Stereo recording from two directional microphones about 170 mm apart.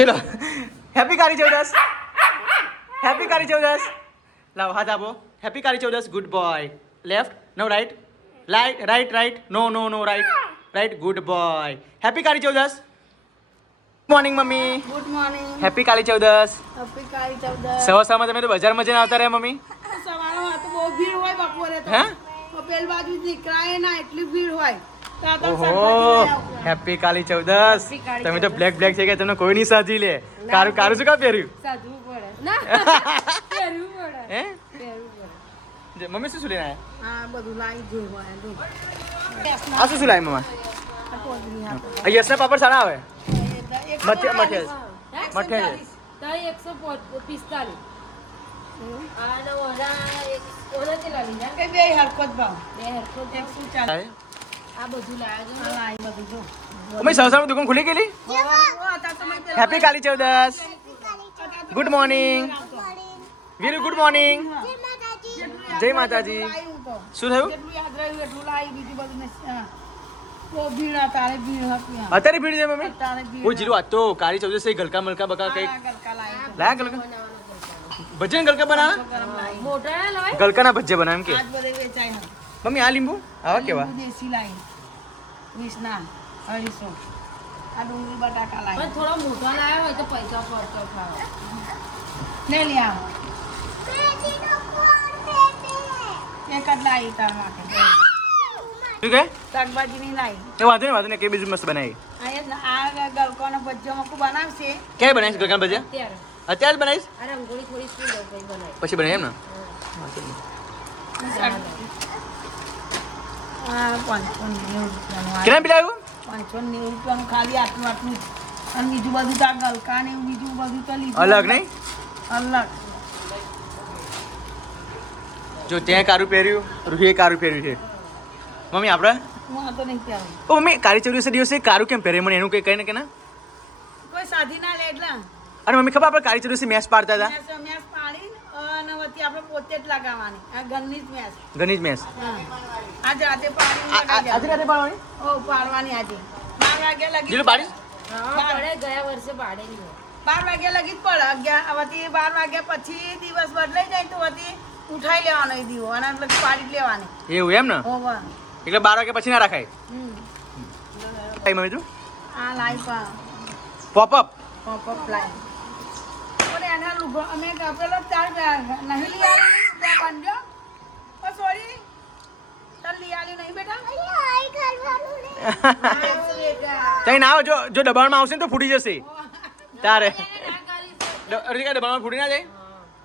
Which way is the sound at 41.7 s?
10° right (ahead or behind).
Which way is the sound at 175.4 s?
10° right (ahead or behind).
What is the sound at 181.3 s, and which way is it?
A man's voice, centre (ahead or behind).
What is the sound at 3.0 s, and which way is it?
A man's voice, 15° right (ahead or behind).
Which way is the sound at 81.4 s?
45° right (ahead or behind).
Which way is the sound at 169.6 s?
60° right (ahead or behind).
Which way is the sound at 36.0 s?
10° right (ahead or behind).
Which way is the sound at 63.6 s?
10° right (ahead or behind).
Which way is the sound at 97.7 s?
70° right (ahead or behind).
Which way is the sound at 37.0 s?
25° right (ahead or behind).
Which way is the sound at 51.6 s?
80° right.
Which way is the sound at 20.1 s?
30° right (ahead or behind).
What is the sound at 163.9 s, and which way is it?
A man's voice, 10° right (ahead or behind).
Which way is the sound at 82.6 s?
5° right (ahead or behind).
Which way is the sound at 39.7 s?
10° right (ahead or behind).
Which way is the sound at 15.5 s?
10° right (ahead or behind).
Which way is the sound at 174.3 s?
65° right (ahead or behind).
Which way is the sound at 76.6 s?
10° right (ahead or behind).